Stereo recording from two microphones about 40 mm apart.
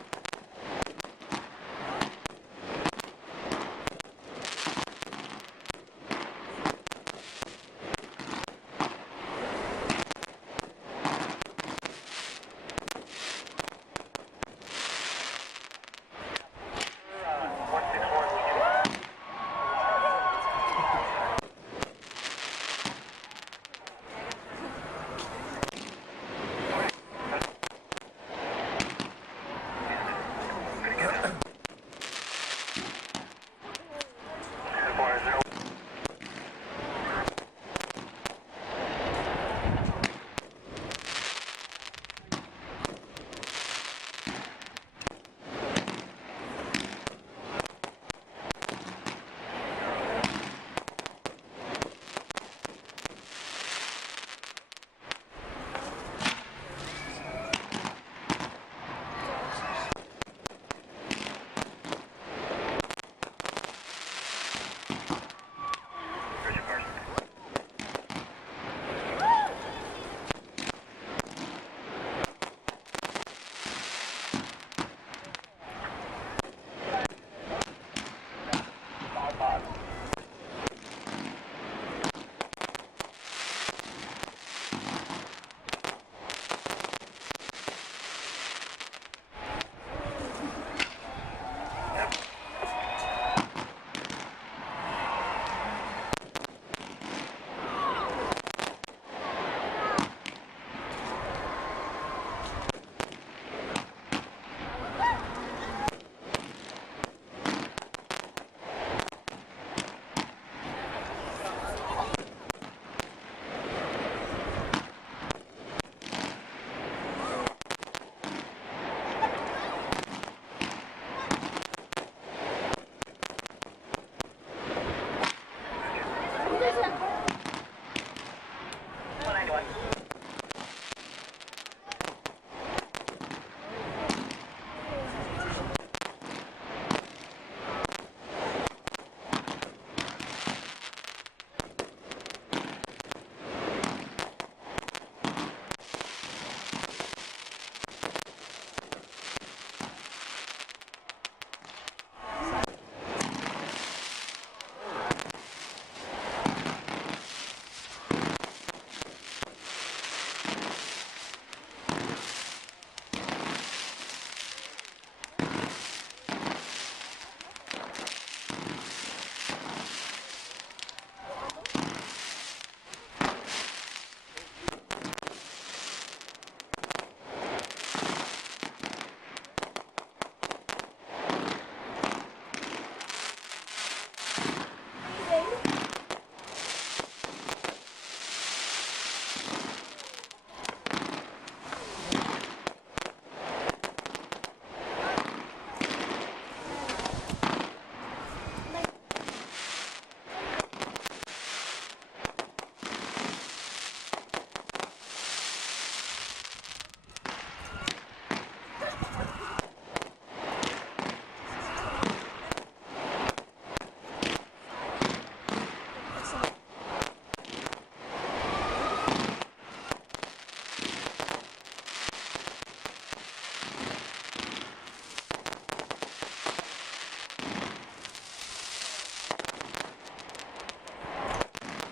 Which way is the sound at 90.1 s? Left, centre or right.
Left.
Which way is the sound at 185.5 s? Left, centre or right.
Centre.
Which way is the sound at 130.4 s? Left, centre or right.
Centre.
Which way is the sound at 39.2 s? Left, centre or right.
Centre.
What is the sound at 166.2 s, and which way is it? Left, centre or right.
Fireworks, centre.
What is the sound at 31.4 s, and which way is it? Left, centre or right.
Fireworks, centre.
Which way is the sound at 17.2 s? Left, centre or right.
Right.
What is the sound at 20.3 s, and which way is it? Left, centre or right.
Run, left.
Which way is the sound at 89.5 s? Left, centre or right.
Centre.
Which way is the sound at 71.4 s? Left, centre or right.
Centre.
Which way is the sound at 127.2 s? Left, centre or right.
Centre.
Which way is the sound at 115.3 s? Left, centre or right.
Centre.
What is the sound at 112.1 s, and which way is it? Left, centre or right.
Fireworks, centre.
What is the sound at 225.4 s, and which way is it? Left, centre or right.
Firecracker, centre.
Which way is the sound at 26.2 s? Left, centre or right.
Centre.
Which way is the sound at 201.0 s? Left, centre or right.
Centre.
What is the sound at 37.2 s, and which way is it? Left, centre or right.
Fireworks, centre.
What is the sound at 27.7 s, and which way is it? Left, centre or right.
Fireworks, centre.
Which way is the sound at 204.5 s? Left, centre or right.
Centre.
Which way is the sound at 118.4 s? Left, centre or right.
Centre.